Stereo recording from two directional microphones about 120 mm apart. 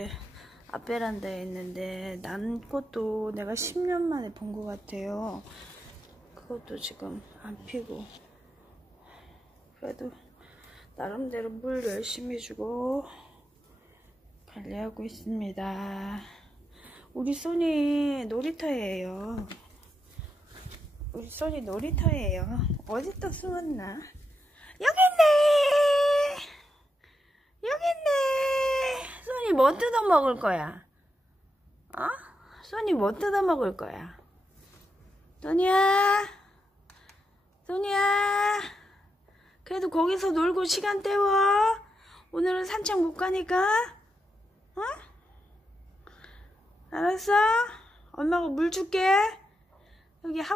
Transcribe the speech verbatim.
앞베란다에 있는데 난 것도 내가 십 년 만에 본 것 같아요. 그것도 지금 안 피고. 그래도 나름대로 물 열심히 주고 관리하고 있습니다. 우리 소니 놀이터예요. 우리 소니 놀이터예요. 어디 또 숨었나? 여기 있네! 여기 있네! 소니 뭐 뜯어 먹을 거야? 어? 소니 뭐 뜯어 먹을 거야? 소니야! 소니야! 그래도 거기서 놀고 시간 때워. 오늘은 산책 못 가니까. 어? 알았어? 엄마가 물 줄게. 여기 한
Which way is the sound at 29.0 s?
15° right (ahead or behind).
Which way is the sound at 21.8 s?
10° left (ahead or behind).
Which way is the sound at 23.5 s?
25° left (ahead or behind).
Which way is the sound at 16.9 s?
10° right (ahead or behind).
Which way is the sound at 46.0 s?
5° left (ahead or behind).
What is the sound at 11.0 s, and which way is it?
Speech, 10° left (ahead or behind).